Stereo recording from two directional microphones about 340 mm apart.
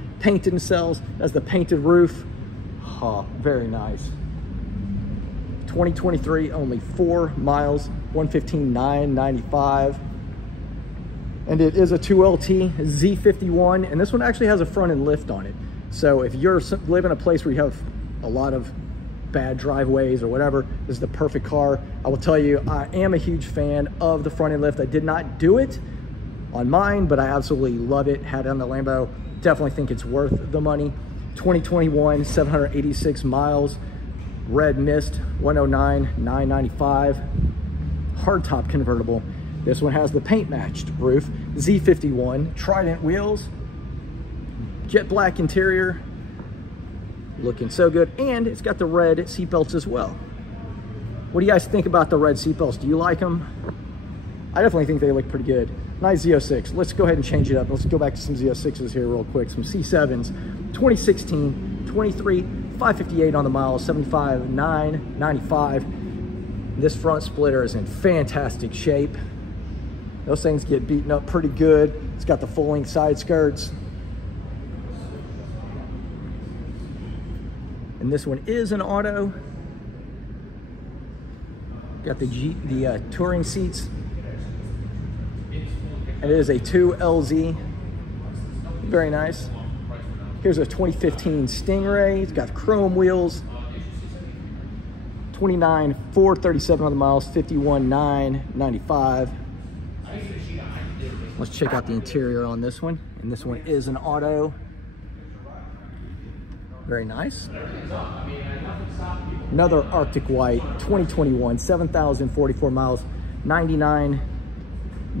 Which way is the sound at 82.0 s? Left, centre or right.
Centre.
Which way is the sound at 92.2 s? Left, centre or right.
Centre.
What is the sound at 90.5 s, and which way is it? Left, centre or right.
A man's voice, centre.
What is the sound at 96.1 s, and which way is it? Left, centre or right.
A woman's voice, centre.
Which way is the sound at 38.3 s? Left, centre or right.
Left.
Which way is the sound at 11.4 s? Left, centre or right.
Centre.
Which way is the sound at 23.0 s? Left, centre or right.
Centre.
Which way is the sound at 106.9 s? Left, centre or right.
Centre.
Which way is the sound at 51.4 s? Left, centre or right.
Centre.